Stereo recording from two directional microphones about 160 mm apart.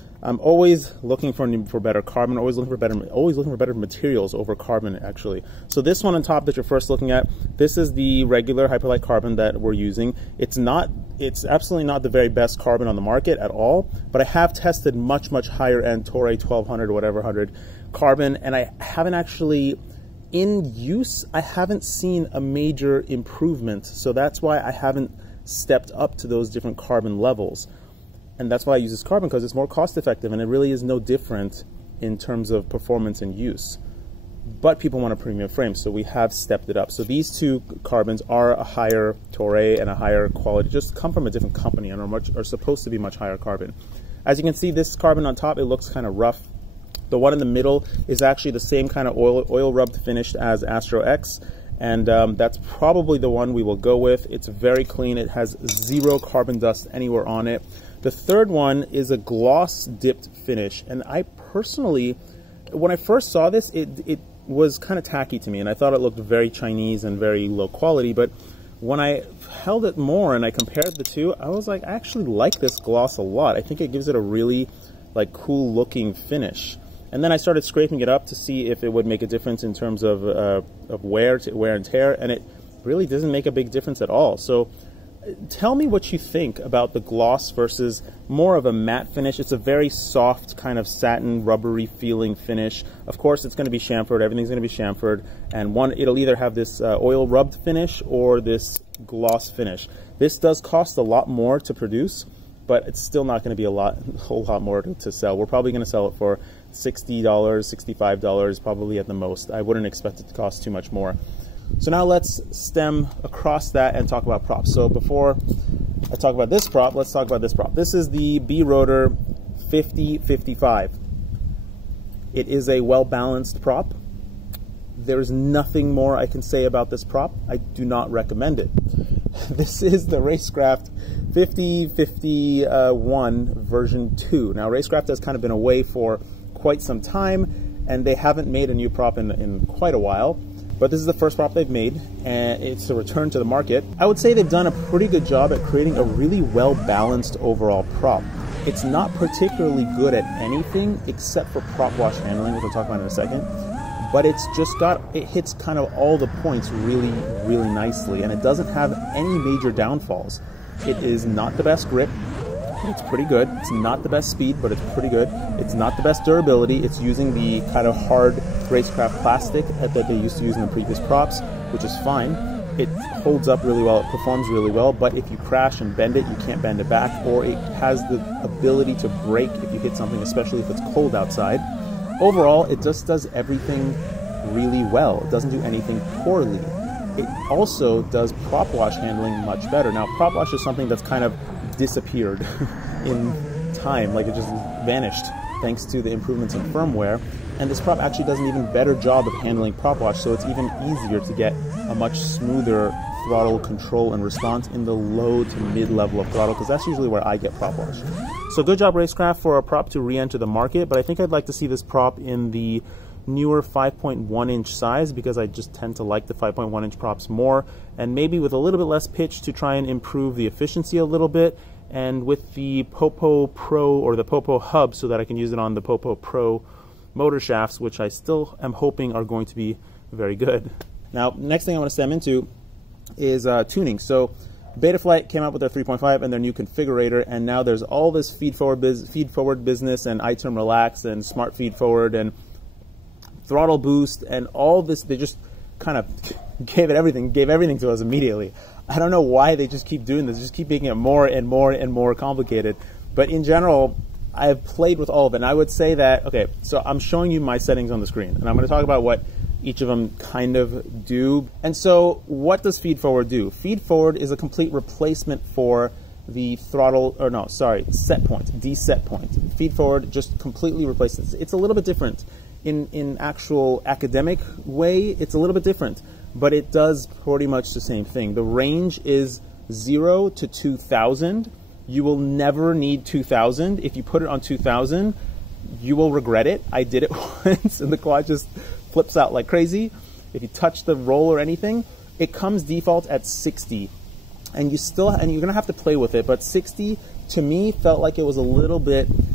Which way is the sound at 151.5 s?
Centre (ahead or behind).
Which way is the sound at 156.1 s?
Centre (ahead or behind).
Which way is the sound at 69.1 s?
15° right (ahead or behind).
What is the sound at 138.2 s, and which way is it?
A man's voice, 20° right (ahead or behind).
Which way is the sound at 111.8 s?
25° right (ahead or behind).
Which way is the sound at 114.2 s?
25° right (ahead or behind).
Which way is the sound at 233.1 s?
20° right (ahead or behind).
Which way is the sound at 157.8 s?
15° right (ahead or behind).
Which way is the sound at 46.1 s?
20° right (ahead or behind).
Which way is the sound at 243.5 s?
10° right (ahead or behind).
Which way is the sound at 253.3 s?
20° right (ahead or behind).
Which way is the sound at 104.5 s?
15° right (ahead or behind).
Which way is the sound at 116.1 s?
30° right (ahead or behind).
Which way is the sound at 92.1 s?
10° right (ahead or behind).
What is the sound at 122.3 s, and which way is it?
Speech, 20° right (ahead or behind).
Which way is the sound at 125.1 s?
15° right (ahead or behind).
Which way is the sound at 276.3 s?
15° right (ahead or behind).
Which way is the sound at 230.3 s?
15° right (ahead or behind).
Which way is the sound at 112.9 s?
5° right (ahead or behind).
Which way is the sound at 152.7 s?
20° right (ahead or behind).